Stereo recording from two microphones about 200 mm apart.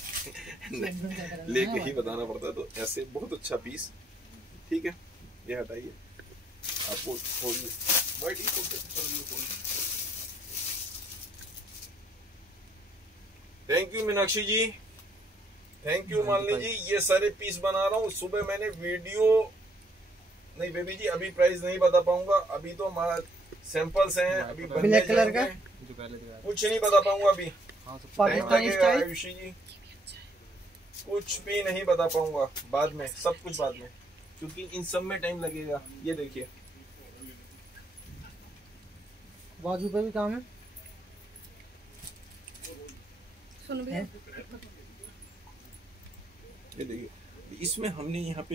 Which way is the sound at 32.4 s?
Centre (ahead or behind).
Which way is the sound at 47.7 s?
30° right (ahead or behind).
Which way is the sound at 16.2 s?
15° right (ahead or behind).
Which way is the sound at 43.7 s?
60° right (ahead or behind).